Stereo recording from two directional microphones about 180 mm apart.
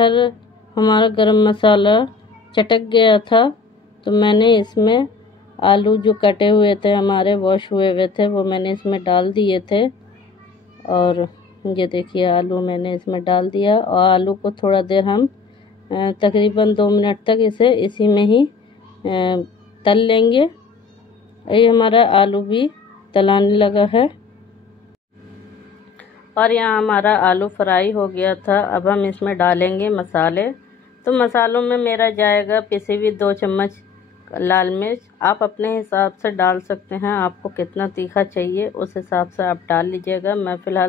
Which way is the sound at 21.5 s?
25° left (ahead or behind).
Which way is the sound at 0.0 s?
25° left (ahead or behind).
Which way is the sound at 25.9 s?
10° left (ahead or behind).